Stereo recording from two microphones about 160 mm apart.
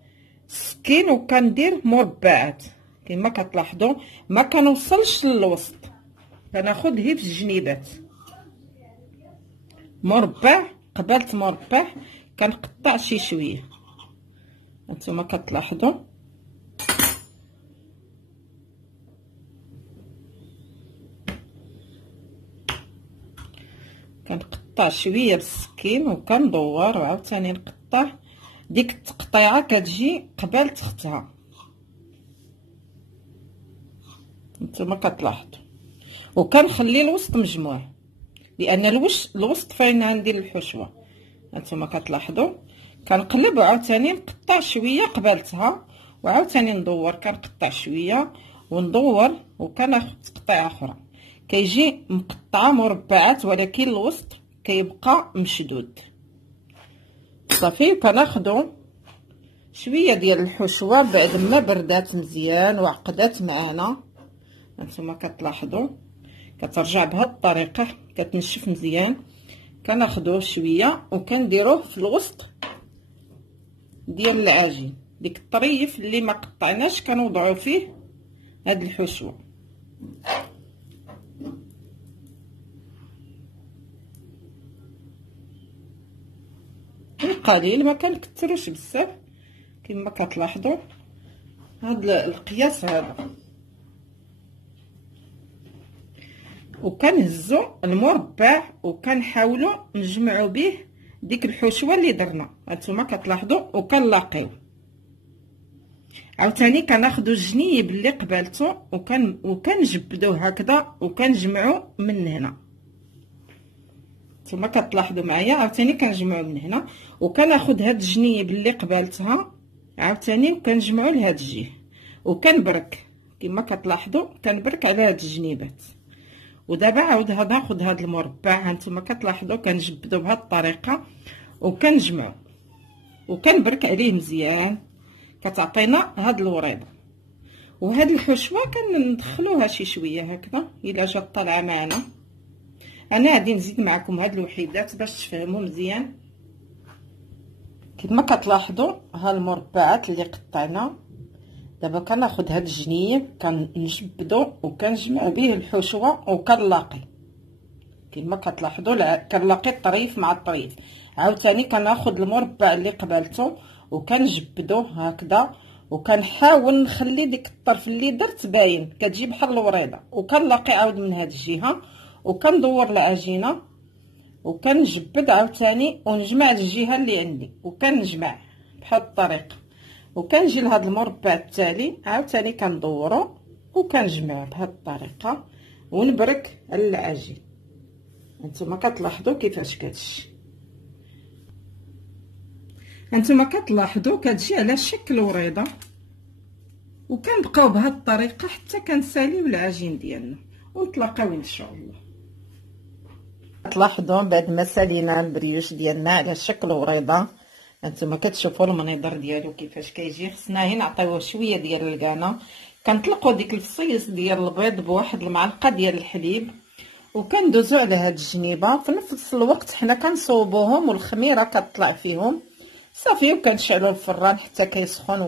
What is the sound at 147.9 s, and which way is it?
A woman's voice, 30° right (ahead or behind).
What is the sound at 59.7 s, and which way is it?
Speech, 45° right (ahead or behind).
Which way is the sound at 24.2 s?
45° right (ahead or behind).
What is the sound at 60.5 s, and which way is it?
Speech, 20° right (ahead or behind).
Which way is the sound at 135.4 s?
40° right (ahead or behind).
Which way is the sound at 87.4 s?
35° right (ahead or behind).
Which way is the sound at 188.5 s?
30° right (ahead or behind).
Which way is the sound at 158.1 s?
30° right (ahead or behind).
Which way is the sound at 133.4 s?
40° right (ahead or behind).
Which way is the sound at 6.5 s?
60° right (ahead or behind).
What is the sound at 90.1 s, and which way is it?
A woman's voice, 45° right (ahead or behind).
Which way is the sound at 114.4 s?
50° right (ahead or behind).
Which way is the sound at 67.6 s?
45° right (ahead or behind).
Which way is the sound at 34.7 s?
35° right (ahead or behind).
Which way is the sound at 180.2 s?
30° right (ahead or behind).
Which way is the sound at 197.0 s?
85° left.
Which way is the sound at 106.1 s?
45° right (ahead or behind).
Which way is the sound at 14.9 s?
40° right (ahead or behind).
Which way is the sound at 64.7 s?
45° right (ahead or behind).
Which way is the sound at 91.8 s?
40° right (ahead or behind).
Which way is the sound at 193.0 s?
60° left (ahead or behind).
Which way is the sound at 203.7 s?
25° right (ahead or behind).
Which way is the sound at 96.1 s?
45° right (ahead or behind).